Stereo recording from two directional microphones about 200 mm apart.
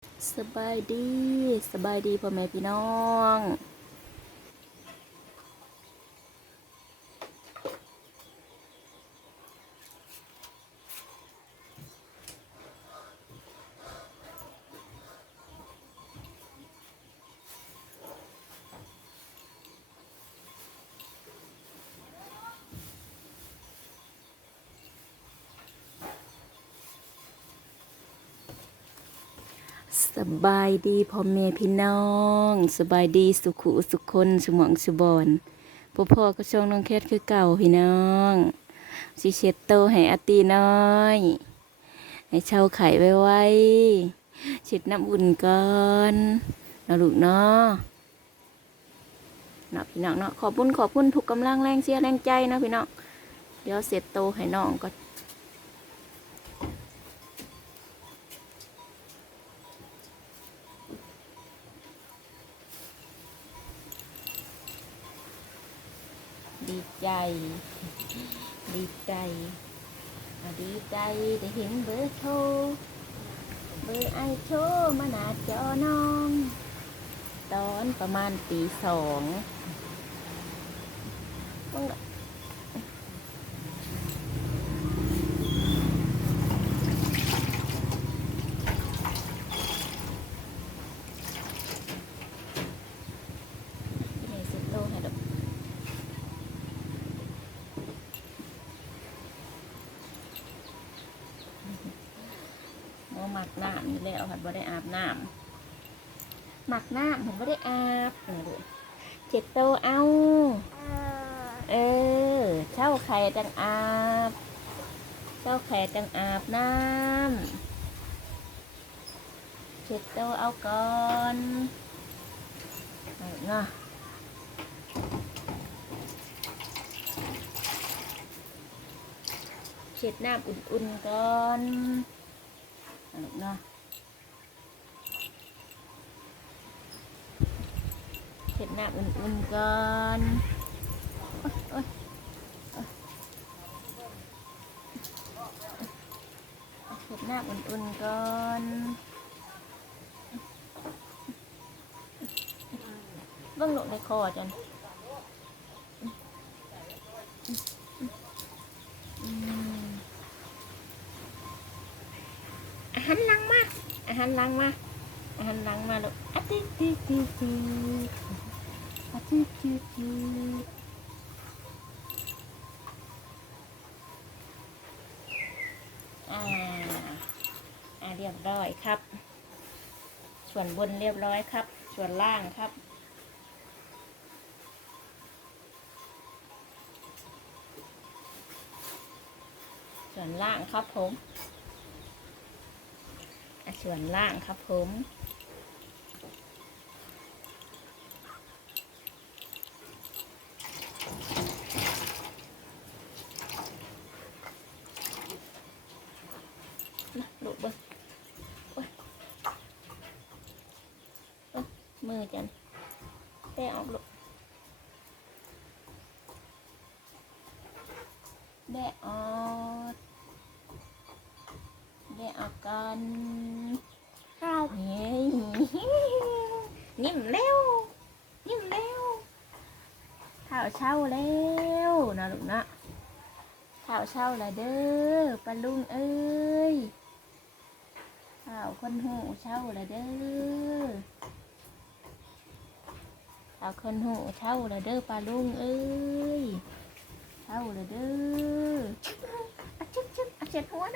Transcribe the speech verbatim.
สบายดีสบายดีพ่อแม่พี่น้องสบายดีพ่อแม่พี่น้องสบายดีสุขุสุขคนสมองสุบอนพ่อพ่อก็ช่องน้องแคทคือเก่าพี่น้องสิเช็ดโตให้อาตีน้อยให้เช่าไข่ไว้ไว้เช็ดน้ำอุ่นก่อนนะลูกเนาะเนาะพี่น้องเนาะขอบคุณขอบคุณทุกกำลังแรงเชียร์แรงใจนะพี่น้องเดี๋ยวเสร็จโตให้น้องก็ดีใจดีใจดีใจได้เห็นเบอร์โทรเบอร์ไอโทรมาหน้าจอน้องตอนประมาณตีสองหมักน้ำนี่แล้วค่ะบ่ได้อาบน้ำหมักน้ำผมไม่ได้อาบเจ็ดโตเอาเออเช่าไข่จังอาบเช่าไข่จังอาบน้ำเจ็ดโตเอาก่อนเนาะเช็ดน้ำอุ่นๆก่อนเนาะเช็ดน้ำอุ่นๆก่อนโอ๊ยเช็ดน้ำอุ่นๆก่อนเบิ่งหลุดในคอจันอาหารลังมาอาหารลังมาอาหารลังมาลูกอะติ๊กติ๊กติ๊กติ๊กอะติ๊กติ๊กติ๊กอ่าอ่าเรียบร้อยครับส่วนบนเรียบร้อยครับส่วนล่างครับส่วนล่างครับผมส่วนล่างครับผมนะลูกเบิ้งมือจันแป้ออกลูกแป้ออกแป้ออกกันเฮ้ยนิ่มเร็วนิ่มเร็วข้าวเช่าเร็วนะลูกนะข้าวเช่าละเด้อปลาลุงเอ้ยข้าวคนหูเช่าละเด้อข้าวคนหูเช่าละเด้อปลาลุงเอ้ยเช่าละเด้ออ่ะจิ๊บจิ๊บอ่ะเจ็ดหัว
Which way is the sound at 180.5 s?
35° left (ahead or behind).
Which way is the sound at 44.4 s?
35° right (ahead or behind).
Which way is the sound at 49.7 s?
5° right (ahead or behind).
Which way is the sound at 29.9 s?
15° right (ahead or behind).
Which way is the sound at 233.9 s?
20° left (ahead or behind).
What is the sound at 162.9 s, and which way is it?
Speech, 40° left (ahead or behind).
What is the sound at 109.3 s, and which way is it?
Speech, 30° left (ahead or behind).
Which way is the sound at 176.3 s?
25° left (ahead or behind).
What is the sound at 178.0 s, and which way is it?
Music, 30° left (ahead or behind).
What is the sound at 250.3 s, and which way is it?
Rodents, 5° left (ahead or behind).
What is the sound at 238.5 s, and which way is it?
Speech, 10° left (ahead or behind).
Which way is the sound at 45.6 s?
40° right (ahead or behind).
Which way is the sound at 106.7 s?
15° left (ahead or behind).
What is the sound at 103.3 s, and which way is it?
Speech, 25° left (ahead or behind).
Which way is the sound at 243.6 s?
20° left (ahead or behind).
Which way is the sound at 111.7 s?
35° left (ahead or behind).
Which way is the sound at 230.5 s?
15° left (ahead or behind).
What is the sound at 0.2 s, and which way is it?
Speech, 15° right (ahead or behind).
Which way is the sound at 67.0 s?
25° left (ahead or behind).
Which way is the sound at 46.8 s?
45° right (ahead or behind).